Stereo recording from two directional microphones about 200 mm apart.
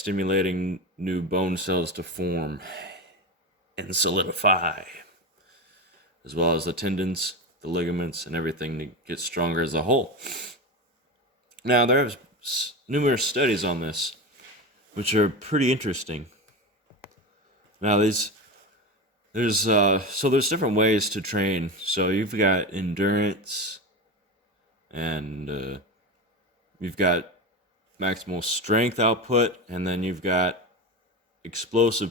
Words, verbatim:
stimulating new bone cells to form and solidify, as well as the tendons, the ligaments, and everything to get stronger as a whole. Now, there are numerous studies on this, which are pretty interesting. Now, these there's uh, so there's different ways to train. So you've got endurance, and uh, you've got maximal strength output, and then you've got explosive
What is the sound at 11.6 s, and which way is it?
Speech, 50° right (ahead or behind).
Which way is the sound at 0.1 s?
45° right (ahead or behind).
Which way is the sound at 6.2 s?
50° right (ahead or behind).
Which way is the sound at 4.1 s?
55° right (ahead or behind).